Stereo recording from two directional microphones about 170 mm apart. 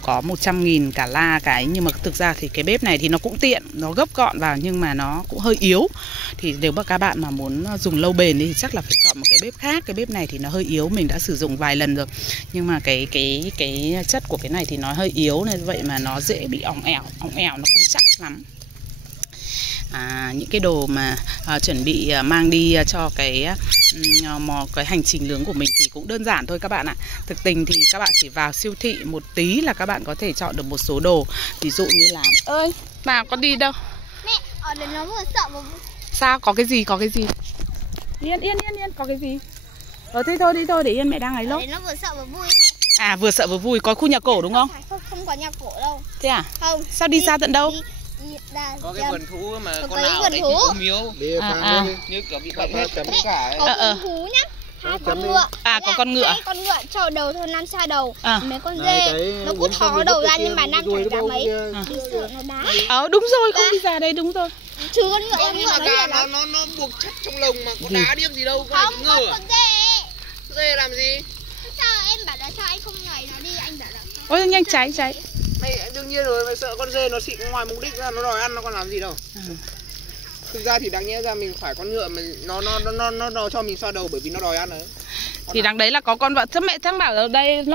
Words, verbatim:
Có một trăm nghìn cả la cái. Nhưng mà thực ra thì cái bếp này thì nó cũng tiện, nó gấp gọn vào nhưng mà nó cũng hơi yếu. Thì nếu mà các bạn mà muốn dùng lâu bền thì chắc là phải chọn một cái bếp khác. Cái bếp này thì nó hơi yếu, mình đã sử dụng vài lần rồi. Nhưng mà cái cái cái chất của cái này thì nó hơi yếu, nên vậy mà nó dễ bị ỏng ẻo, ỏng ẻo nó không chắc lắm. À, những cái đồ mà à, chuẩn bị à, mang đi à, cho cái um, cái hành trình nướng của mình thì cũng đơn giản thôi các bạn ạ. Thực tình thì các bạn chỉ vào siêu thị một tí là các bạn có thể chọn được một số đồ. Ví dụ như là ơi, bà có đi đâu? Mẹ, ở đây nó vừa sợ vừa... Sao? Có cái gì? Có cái gì? Yên, yên, yên, yên, có cái gì? Ờ thế thôi đi thôi, để Yên mẹ đang ấy lốt. Nó vừa sợ vừa vui mẹ. À, vừa sợ vừa vui, có khu nhà cổ đúng không? Không, không, không có nhà cổ đâu. Thế à? Không. Sao đi, đi xa tận đâu? Đi. Có cái vườn thú mà có con nào ở đây thì có miếu à, à. Như kiểu bị bệnh hết chấm cả. Có con thú nhá, hai con ngựa. À có con ngựa. Con ngựa trầu đầu thôi, năm xa đầu. À. Mấy con dê nó cũng thò đầu ra nhưng mà năm phải ra mấy. Đi sợ nó đá. Ờ đúng rồi, không đi ra đây đúng rồi. Chứ con ngựa con ngựa nó nó nó nó buộc chất trong lồng mà có đá điếc gì đâu, con ngựa. Không, con dê. Dê làm gì? Sao em bảo là sao anh không nhảy nó đi, anh bảo là. Ôi nhanh cháy cháy. Mày đương nhiên rồi, mày sợ con dê nó xịn ngoài mục đích ra nó đòi ăn nó còn làm gì đâu. À. Thực ra thì đáng nhẽ ra mình phải con ngựa mà nó nó nó nó nó cho mình xoa đầu bởi vì nó đòi ăn đấy. Thì đằng đấy là có con vợ. Chắc mẹ chắc bảo ở đây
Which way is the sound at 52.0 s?
65° left (ahead or behind).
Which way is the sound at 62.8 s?
15° left (ahead or behind).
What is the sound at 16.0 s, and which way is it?
Speech, centre (ahead or behind).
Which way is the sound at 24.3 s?
5° right (ahead or behind).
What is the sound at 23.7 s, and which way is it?
Goose, 85° left.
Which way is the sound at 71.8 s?
75° left (ahead or behind).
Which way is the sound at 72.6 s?
75° left (ahead or behind).